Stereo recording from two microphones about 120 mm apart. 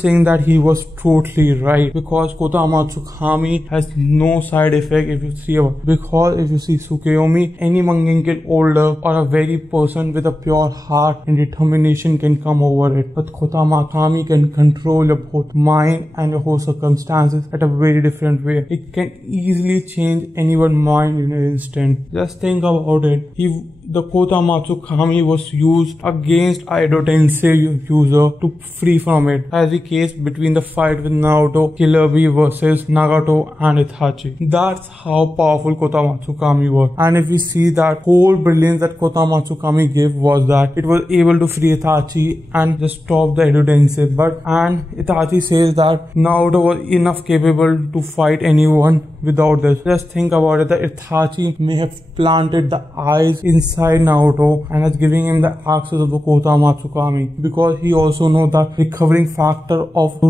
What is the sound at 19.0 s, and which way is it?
Speech, centre (ahead or behind).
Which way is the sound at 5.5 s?
20° right (ahead or behind).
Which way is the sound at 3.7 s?
5° left (ahead or behind).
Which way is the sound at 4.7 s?
Centre (ahead or behind).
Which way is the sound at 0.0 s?
15° right (ahead or behind).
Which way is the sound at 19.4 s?
15° right (ahead or behind).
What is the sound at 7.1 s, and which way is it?
Speech, 15° right (ahead or behind).